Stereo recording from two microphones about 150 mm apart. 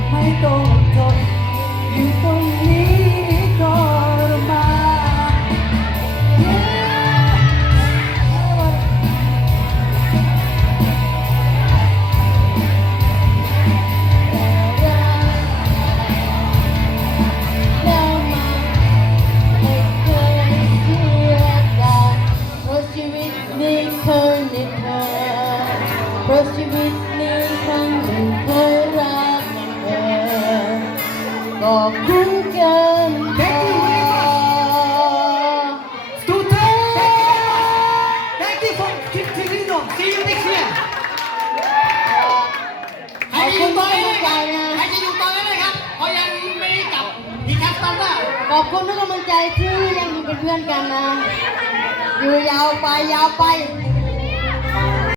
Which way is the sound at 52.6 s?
25° left (ahead or behind).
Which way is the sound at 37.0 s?
25° left (ahead or behind).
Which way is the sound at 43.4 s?
25° left (ahead or behind).